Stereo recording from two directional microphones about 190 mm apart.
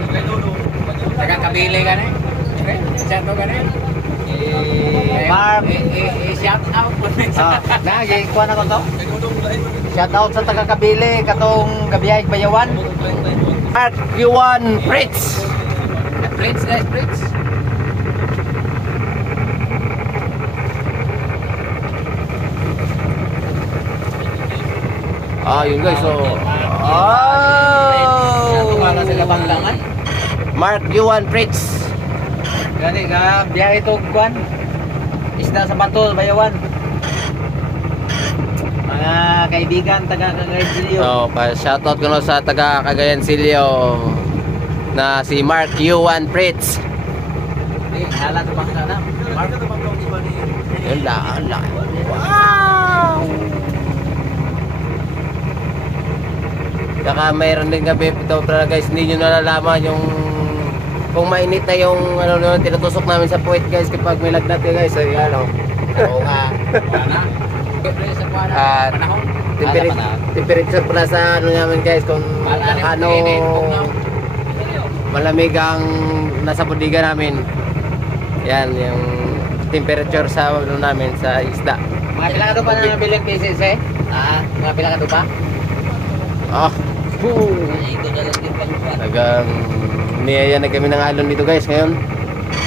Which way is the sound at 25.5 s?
Centre (ahead or behind).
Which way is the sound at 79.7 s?
5° right (ahead or behind).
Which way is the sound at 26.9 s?
10° right (ahead or behind).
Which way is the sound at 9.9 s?
15° left (ahead or behind).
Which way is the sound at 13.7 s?
Centre (ahead or behind).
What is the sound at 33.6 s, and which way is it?
Speech, 50° left (ahead or behind).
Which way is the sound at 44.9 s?
Centre (ahead or behind).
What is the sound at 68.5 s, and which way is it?
Speech, 10° right (ahead or behind).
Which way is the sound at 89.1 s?
10° right (ahead or behind).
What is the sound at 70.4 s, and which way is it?
Speech, 10° right (ahead or behind).